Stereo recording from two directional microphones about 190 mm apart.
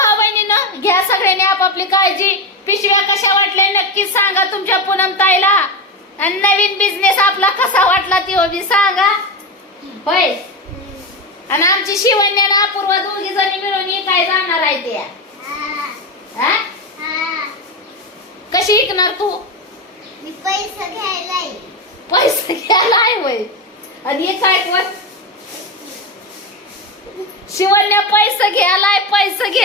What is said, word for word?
बहिणीनं घ्या सगळ्यांनी आपापली काळजी. पिशव्या कशा वाटल्या नक्की सांगा तुमच्या पूनम ताईला. आणि नवीन बिझनेस आपला कसा वाटला ती बी सांगा. होय. आणि आमची शिवण्या ना अपूर्वा दोघी जणी मिळून काय जाणार आहे त्या. कशी ऐकणार तू. मी पैसा घ्यायला पैसा घ्यायला आहे वय. आणि हे काय शिवण्या पैसा घ्यायलाय पैसा घ्या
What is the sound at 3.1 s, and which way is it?
A woman's voice, 15° left (ahead or behind).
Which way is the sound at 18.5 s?
20° left (ahead or behind).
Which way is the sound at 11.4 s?
15° left (ahead or behind).